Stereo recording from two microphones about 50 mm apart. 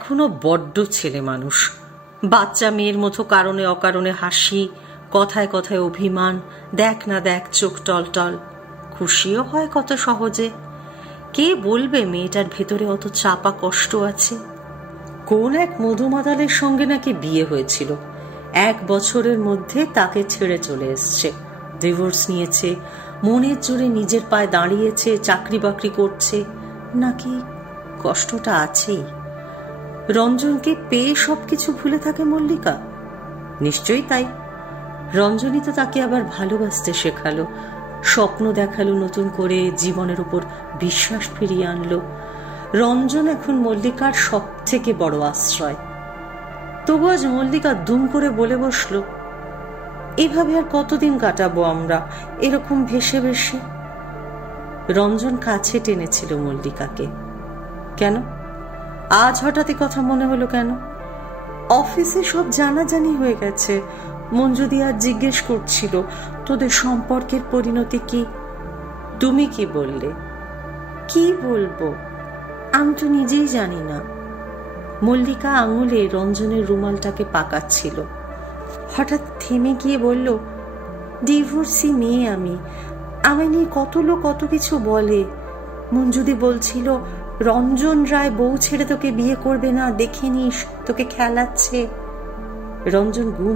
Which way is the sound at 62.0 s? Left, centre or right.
Right.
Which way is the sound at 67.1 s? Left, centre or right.
Right.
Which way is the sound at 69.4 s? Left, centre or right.
Right.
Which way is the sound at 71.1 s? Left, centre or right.
Right.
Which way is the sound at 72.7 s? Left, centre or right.
Right.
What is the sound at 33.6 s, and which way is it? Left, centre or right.
A woman's voice, right.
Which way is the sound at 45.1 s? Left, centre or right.
Right.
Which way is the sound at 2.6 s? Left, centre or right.
Centre.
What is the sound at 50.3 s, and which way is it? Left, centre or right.
A woman's voice, centre.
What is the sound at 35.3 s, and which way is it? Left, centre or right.
A woman's voice, centre.